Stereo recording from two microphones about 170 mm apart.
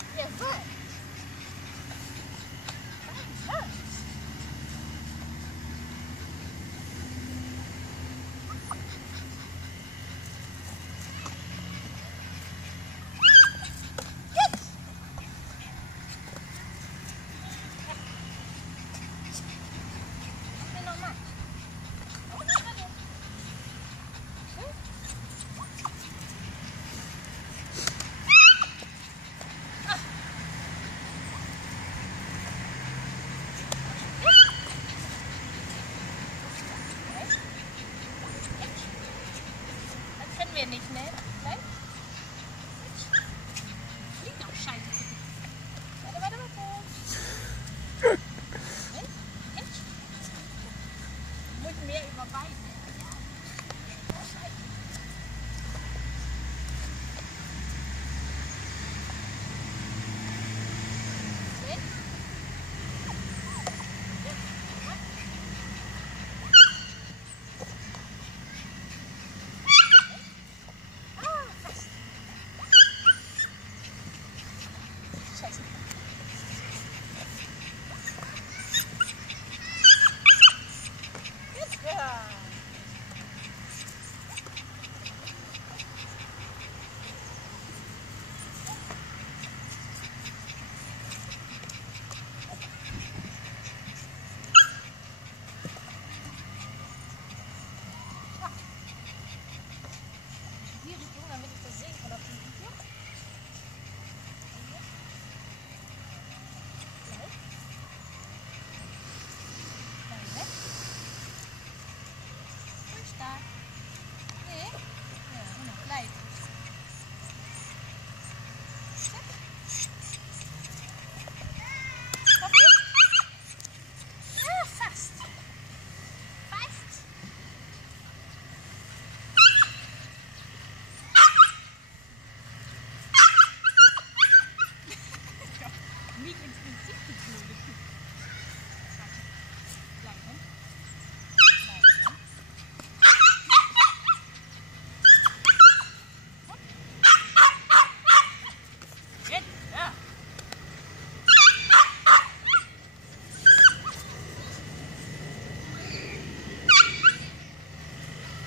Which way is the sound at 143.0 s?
35° right (ahead or behind).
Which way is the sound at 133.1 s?
25° right (ahead or behind).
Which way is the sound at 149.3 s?
5° left (ahead or behind).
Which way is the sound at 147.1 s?
30° right (ahead or behind).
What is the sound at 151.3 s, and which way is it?
Dog, 30° right (ahead or behind).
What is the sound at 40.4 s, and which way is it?
Vehicle, centre (ahead or behind).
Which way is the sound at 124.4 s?
5° left (ahead or behind).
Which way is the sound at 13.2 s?
40° right (ahead or behind).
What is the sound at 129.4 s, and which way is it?
Cat, 25° right (ahead or behind).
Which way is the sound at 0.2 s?
20° left (ahead or behind).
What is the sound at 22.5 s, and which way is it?
Rodents, 30° right (ahead or behind).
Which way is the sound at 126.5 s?
Centre (ahead or behind).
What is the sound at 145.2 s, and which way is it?
Dog, 35° right (ahead or behind).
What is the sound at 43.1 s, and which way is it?
Dog, 30° right (ahead or behind).